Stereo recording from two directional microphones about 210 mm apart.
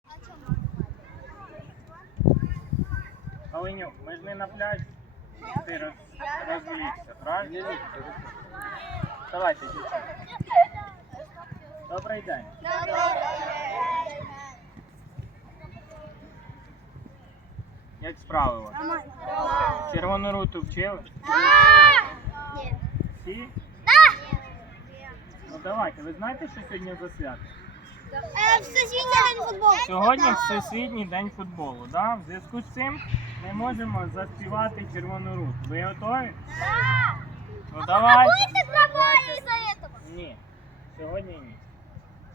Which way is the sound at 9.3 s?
15° left (ahead or behind).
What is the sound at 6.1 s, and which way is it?
Speech, 5° right (ahead or behind).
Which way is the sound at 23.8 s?
Centre (ahead or behind).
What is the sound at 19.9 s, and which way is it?
Speech, 10° left (ahead or behind).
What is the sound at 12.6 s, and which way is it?
Speech, 20° right (ahead or behind).